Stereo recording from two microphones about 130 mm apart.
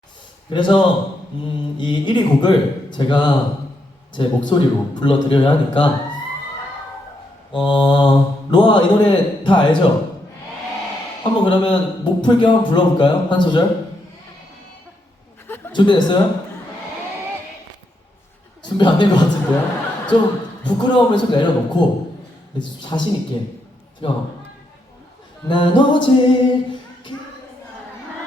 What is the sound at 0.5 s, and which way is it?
Speech, 35° left (ahead or behind).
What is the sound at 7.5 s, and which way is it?
Speech, 40° left (ahead or behind).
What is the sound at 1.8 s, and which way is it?
Speech, 35° left (ahead or behind).